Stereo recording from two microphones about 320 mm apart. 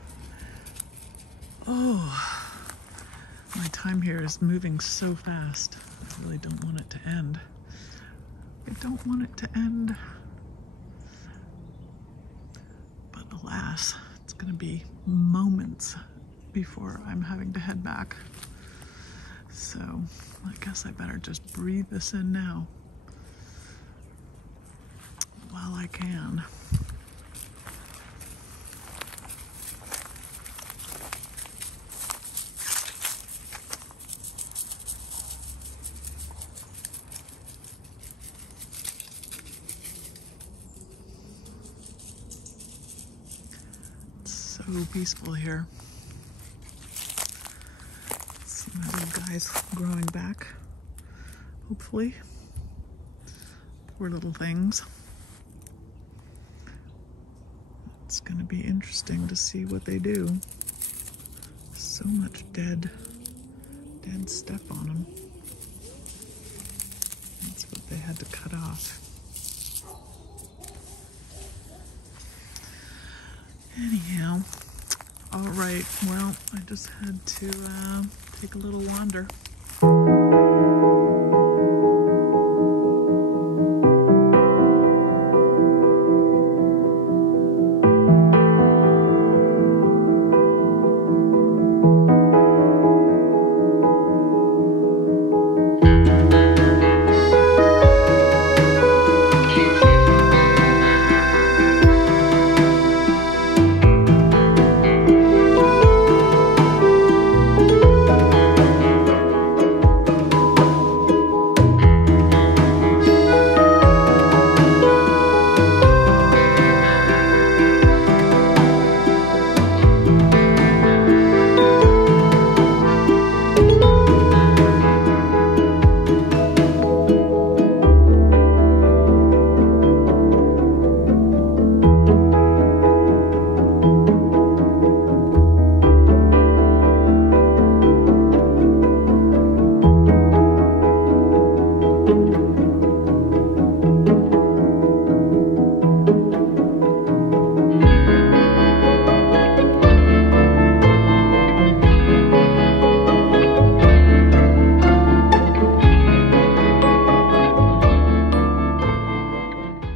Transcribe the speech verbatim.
Oh, my time here is moving so fast. I really don't want it to end. I don't want it to end. But alas, it's gonna be moments before I'm having to head back. So I guess I better just breathe this in now while I can. It's so peaceful here. My little guy's growing back, hopefully. Poor little things. It's gonna be interesting to see what they do. So much dead, dead stuff on them. That's what they had to cut off. Anyhow, all right, well, I just had to uh, take a little wander.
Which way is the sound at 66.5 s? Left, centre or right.
Centre.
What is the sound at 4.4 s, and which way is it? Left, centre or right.
Speech, centre.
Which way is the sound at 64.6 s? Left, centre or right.
Centre.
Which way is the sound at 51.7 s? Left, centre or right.
Centre.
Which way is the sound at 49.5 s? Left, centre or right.
Centre.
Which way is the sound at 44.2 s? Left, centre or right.
Centre.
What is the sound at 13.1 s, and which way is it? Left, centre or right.
Whispering, centre.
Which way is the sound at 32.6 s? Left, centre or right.
Centre.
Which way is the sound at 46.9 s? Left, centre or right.
Centre.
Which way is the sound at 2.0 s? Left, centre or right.
Centre.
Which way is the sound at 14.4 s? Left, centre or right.
Centre.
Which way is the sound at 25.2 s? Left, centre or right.
Centre.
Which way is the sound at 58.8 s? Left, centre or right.
Centre.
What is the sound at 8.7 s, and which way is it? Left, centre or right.
Speech, centre.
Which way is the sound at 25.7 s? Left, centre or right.
Centre.